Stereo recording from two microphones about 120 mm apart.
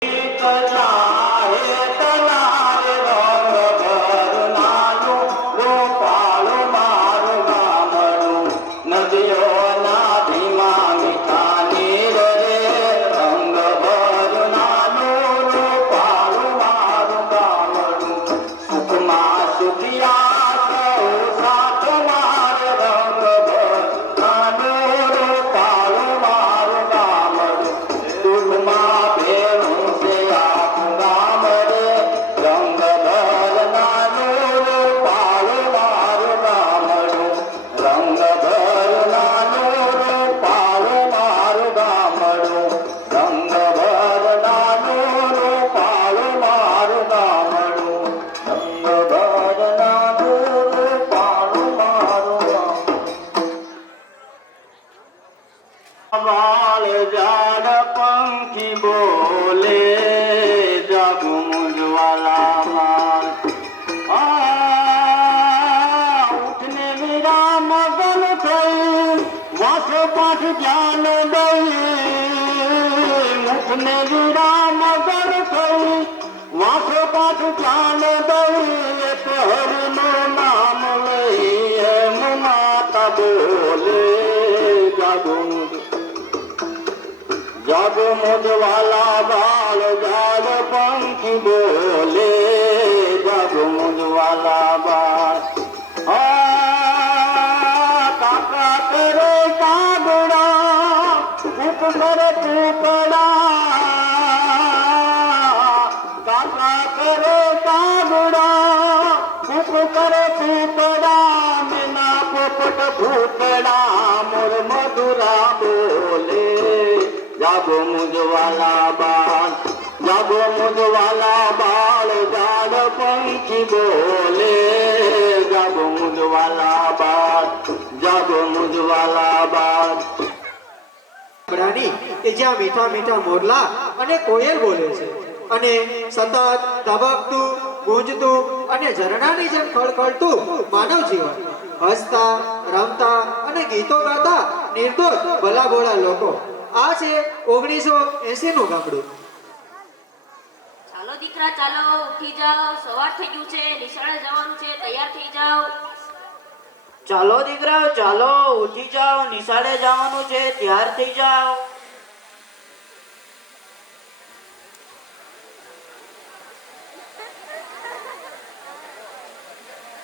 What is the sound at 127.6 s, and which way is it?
A man's voice, 20° right (ahead or behind).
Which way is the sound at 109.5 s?
25° right (ahead or behind).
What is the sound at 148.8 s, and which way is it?
Speech, 5° right (ahead or behind).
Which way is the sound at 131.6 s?
25° right (ahead or behind).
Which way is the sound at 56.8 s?
25° right (ahead or behind).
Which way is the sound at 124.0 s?
25° right (ahead or behind).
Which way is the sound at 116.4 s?
25° right (ahead or behind).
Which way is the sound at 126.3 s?
25° right (ahead or behind).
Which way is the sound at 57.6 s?
25° right (ahead or behind).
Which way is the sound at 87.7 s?
25° right (ahead or behind).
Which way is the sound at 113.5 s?
25° right (ahead or behind).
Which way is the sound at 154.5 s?
20° right (ahead or behind).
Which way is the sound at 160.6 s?
25° right (ahead or behind).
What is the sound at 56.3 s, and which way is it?
Music, 20° right (ahead or behind).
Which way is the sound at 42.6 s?
25° right (ahead or behind).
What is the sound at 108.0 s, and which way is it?
Music, 25° right (ahead or behind).